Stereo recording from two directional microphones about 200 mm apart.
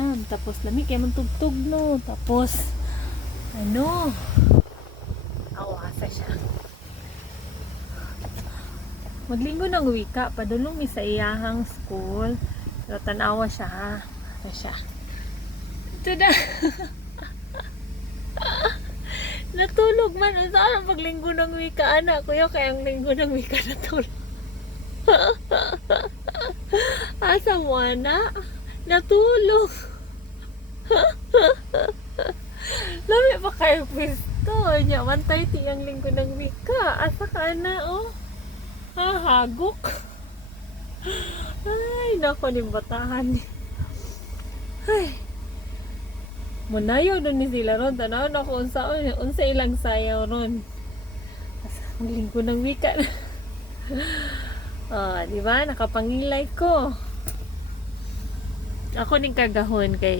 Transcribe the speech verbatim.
Tapos lami kay mong tugtog no. Tapos ano? Awasa siya. Maglinggo ng wika, padulong mi sa iyahang school. Pero tanawa siya ha. Asa siya. Ito na. Natulog man. Saan ang paglinggo ng wika, anak? Kuya, kaya ang linggo ng wika natulog. Asa mo, anak? Natulog. Lami pa kayo pwesto. one thirty ang linggo ng wika. Asa ka na, oh? Ha, hagok. Ay, nako ni batahan. Ay. Munayo doon ni sila ron. Tanaw na ko unsa, unsa ilang sayaw ron. Asa ang linggo ng wika na. Ah, di ba? Nakapangilay ko. Ako ning kagahon kay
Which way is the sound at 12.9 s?
10° left (ahead or behind).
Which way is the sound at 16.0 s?
50° left (ahead or behind).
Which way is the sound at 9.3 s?
10° left (ahead or behind).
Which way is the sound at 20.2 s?
65° left (ahead or behind).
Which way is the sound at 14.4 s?
25° left (ahead or behind).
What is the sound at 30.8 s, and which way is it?
Wail, 65° left (ahead or behind).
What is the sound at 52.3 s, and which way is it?
A woman's voice, 20° left (ahead or behind).